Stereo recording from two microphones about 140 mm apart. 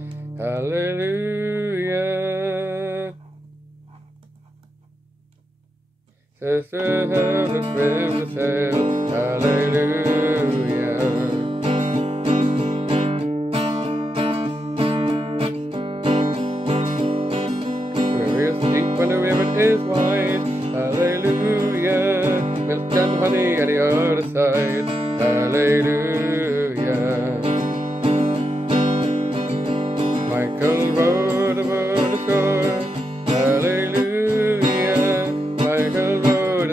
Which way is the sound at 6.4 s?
15° right (ahead or behind).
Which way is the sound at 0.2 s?
15° right (ahead or behind).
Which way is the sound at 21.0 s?
15° right (ahead or behind).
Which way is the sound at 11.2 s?
35° right (ahead or behind).